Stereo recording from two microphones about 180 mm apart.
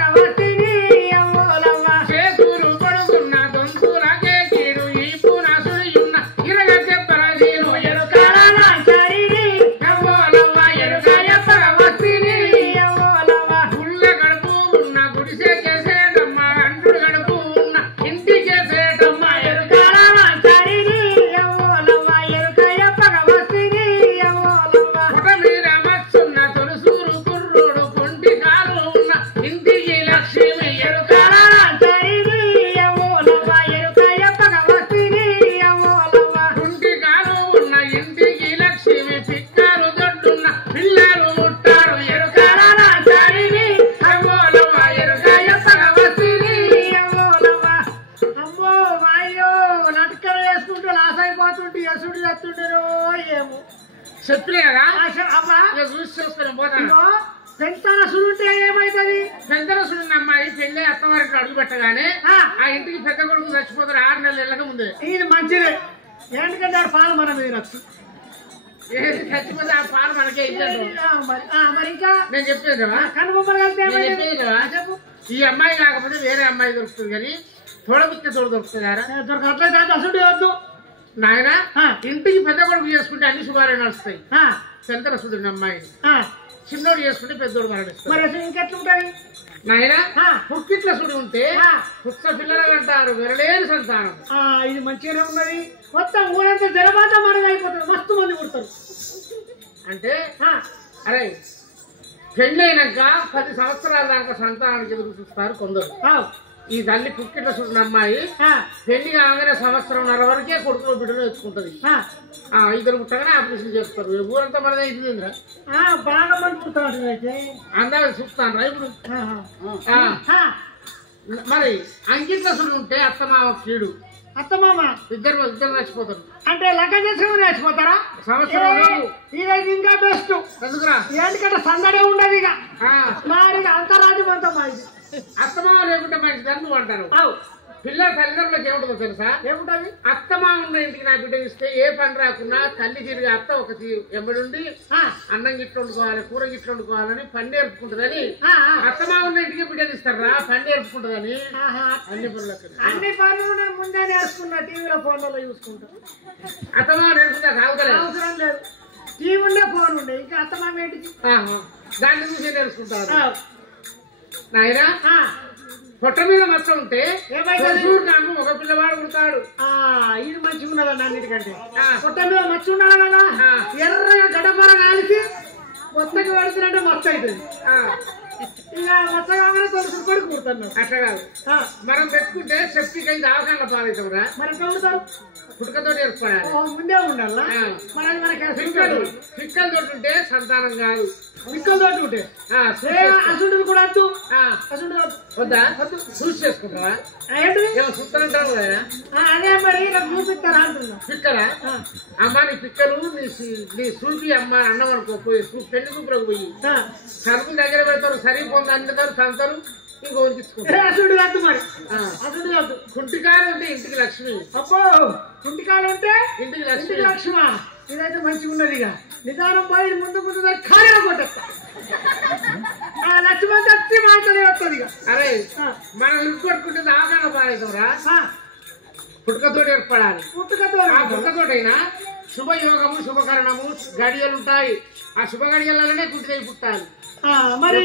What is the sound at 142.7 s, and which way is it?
Speech, 50° left (ahead or behind).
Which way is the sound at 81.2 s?
80° left.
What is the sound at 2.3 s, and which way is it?
Music, 55° left (ahead or behind).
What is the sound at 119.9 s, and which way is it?
A woman's voice, 35° left (ahead or behind).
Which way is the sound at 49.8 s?
75° left (ahead or behind).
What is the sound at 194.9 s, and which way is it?
Speech, 60° left (ahead or behind).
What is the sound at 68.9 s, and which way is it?
A woman's voice, 60° left (ahead or behind).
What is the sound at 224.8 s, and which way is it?
Speech, 50° left (ahead or behind).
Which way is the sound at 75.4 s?
80° left.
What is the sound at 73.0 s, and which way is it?
A woman's voice, 65° left (ahead or behind).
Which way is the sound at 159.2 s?
50° left (ahead or behind).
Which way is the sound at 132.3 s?
50° left (ahead or behind).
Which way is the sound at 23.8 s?
65° left (ahead or behind).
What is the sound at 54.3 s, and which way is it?
A woman's voice, 65° left (ahead or behind).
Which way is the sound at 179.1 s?
65° left (ahead or behind).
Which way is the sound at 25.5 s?
70° left (ahead or behind).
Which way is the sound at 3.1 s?
65° left (ahead or behind).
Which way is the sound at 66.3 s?
60° left (ahead or behind).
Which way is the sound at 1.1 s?
50° left (ahead or behind).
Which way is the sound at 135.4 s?
40° left (ahead or behind).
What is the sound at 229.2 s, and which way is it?
Speech, 40° left (ahead or behind).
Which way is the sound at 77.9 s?
75° left (ahead or behind).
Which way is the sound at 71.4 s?
65° left (ahead or behind).